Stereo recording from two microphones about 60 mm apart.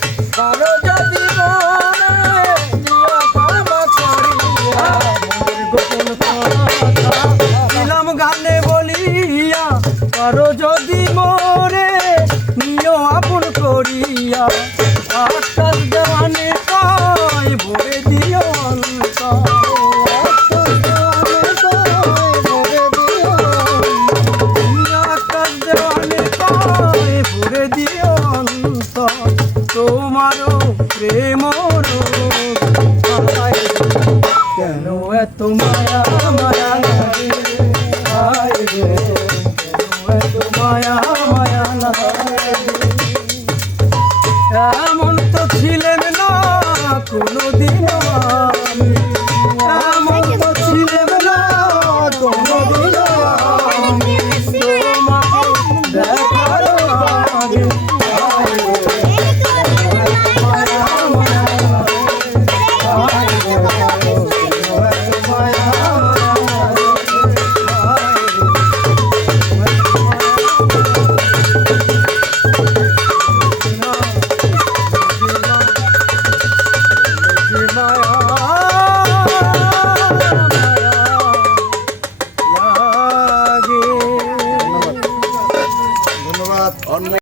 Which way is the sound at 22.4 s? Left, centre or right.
Centre.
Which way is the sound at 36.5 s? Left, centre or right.
Centre.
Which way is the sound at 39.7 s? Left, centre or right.
Right.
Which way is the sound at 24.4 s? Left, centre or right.
Right.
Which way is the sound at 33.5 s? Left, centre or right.
Centre.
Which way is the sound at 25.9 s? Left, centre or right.
Right.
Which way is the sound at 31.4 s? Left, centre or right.
Centre.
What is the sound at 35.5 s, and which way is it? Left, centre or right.
Music, right.